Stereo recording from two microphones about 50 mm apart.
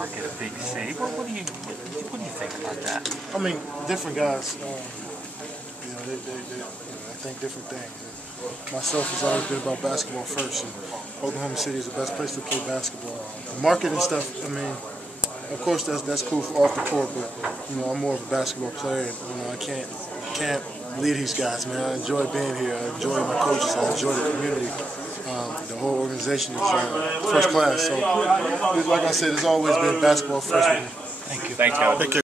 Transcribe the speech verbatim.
Get a big save. What, what do you what do you think about that? I mean, different guys, um, you know, they, they, they, you know, they think different things. And myself has always been about basketball first, and Oklahoma City is the best place to play basketball. The market and stuff, I mean, of course that's that's cool for off the court, but you know, I'm more of a basketball player, and you know, I can't can't lead these guys, man. I enjoy being here. I enjoy my coaches. I enjoy the community. Um, the whole organization is uh, first class. So, like I said, it's always been basketball first. Thank you. Thanks, guys.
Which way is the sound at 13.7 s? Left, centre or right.
Centre.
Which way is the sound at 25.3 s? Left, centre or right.
Centre.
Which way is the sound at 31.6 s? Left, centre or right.
Right.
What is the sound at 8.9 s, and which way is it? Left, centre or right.
Speech, left.